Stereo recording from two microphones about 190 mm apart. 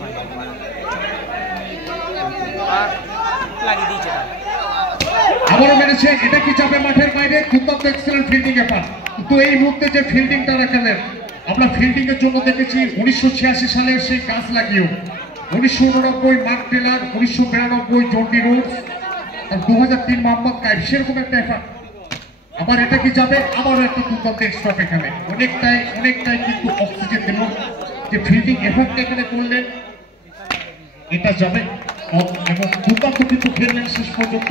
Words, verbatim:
আবারও মেরেছে, এটা কি যাবে মাঠের বাইরে? দুর্দান্ত এক্সেলেন্ট ফিল্ডিং এ পান। তো এই মুহূর্তে যে ফিল্ডিংটা রাখলেন, আমরা ফিল্ডিং এর জন্য দেখেছি উনিশশো ছিয়াশি সালের সেই গাছ লাগিয়েও, উনিশশো উননব্বই মার্ক টেলার, উনিশশো বিরানব্বই জন্ডি রোডস, দু হাজার তিন মোহাম্মদ কাইফ, সেরকম একটা এফার্ট। আবার এটা কি যাবে? আবারও একটা দুর্দান্ত এক্সট্রা এখানে অনেকটাই অনেকটাই কিন্তু অক্সিজেন দিল। যে ফিল্ডিং এফার্টটা এখানে করলেন, এটা যাবে এবং দুর্দান্ত কিন্তু খেললেন শেষ পর্যন্ত।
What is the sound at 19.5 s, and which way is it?
A man's voice, 65° left (ahead or behind).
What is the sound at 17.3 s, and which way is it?
Speech, 65° left (ahead or behind).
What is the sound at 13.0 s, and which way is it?
A man's voice, 65° left (ahead or behind).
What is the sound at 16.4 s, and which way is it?
Speech, 65° left (ahead or behind).